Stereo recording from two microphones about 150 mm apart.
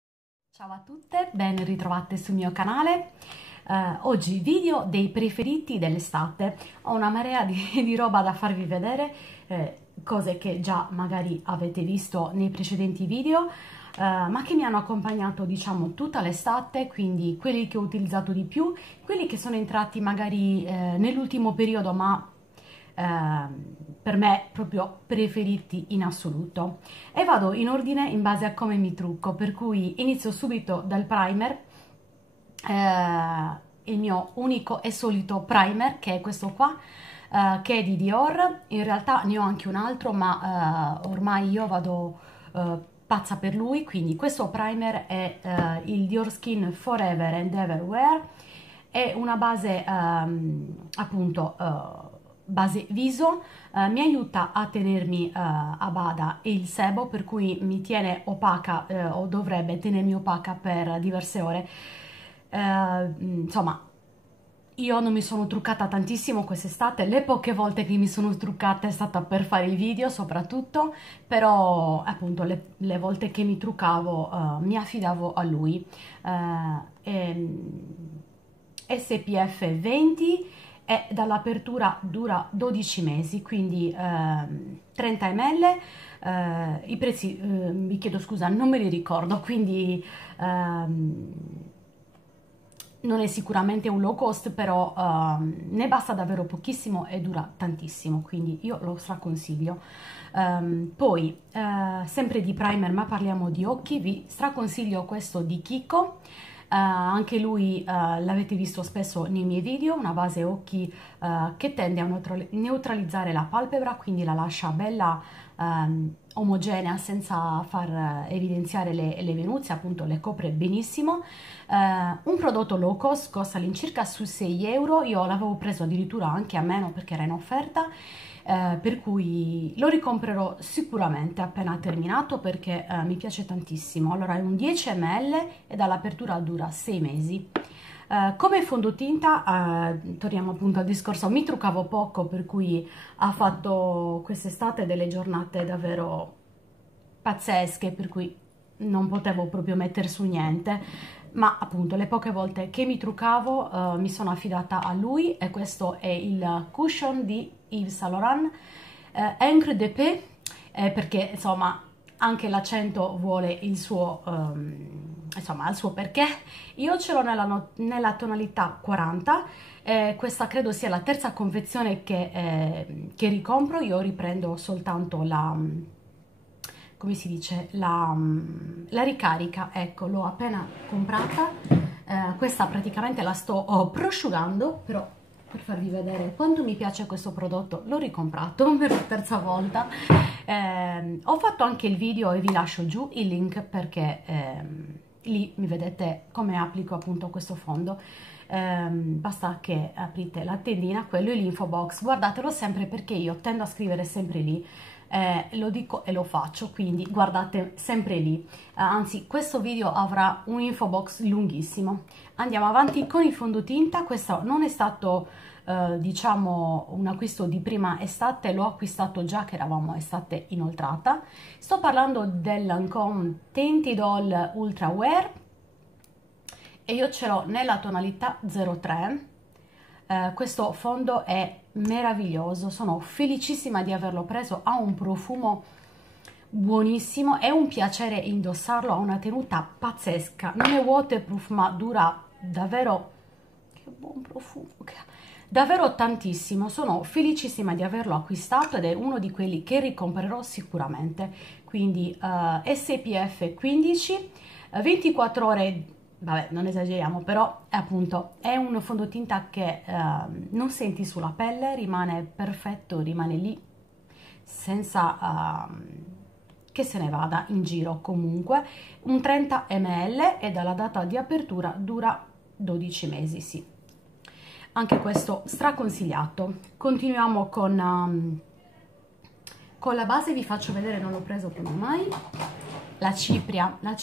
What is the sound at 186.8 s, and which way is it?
A woman's voice, centre (ahead or behind).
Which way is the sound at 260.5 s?
10° right (ahead or behind).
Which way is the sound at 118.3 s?
5° right (ahead or behind).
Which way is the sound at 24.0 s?
10° right (ahead or behind).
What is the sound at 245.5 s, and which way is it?
A woman's voice, centre (ahead or behind).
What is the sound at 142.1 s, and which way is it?
Speech, 10° right (ahead or behind).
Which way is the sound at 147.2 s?
Centre (ahead or behind).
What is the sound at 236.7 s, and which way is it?
A woman's voice, 10° right (ahead or behind).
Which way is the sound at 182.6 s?
Centre (ahead or behind).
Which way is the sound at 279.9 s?
5° left (ahead or behind).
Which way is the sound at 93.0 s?
5° right (ahead or behind).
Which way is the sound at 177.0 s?
5° right (ahead or behind).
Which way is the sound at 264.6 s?
5° right (ahead or behind).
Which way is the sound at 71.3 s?
5° right (ahead or behind).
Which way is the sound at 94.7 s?
5° right (ahead or behind).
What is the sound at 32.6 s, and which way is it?
A woman's voice, 10° right (ahead or behind).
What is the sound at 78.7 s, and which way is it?
A woman's voice, 10° right (ahead or behind).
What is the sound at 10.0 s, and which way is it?
A woman's voice, 10° right (ahead or behind).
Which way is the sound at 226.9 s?
10° right (ahead or behind).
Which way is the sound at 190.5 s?
Centre (ahead or behind).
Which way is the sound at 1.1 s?
5° right (ahead or behind).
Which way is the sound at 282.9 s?
Centre (ahead or behind).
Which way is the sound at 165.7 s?
Centre (ahead or behind).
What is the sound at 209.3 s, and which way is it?
A woman's voice, 5° right (ahead or behind).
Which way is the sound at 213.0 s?
Centre (ahead or behind).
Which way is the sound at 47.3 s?
10° right (ahead or behind).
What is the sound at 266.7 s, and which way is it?
A woman's voice, 5° right (ahead or behind).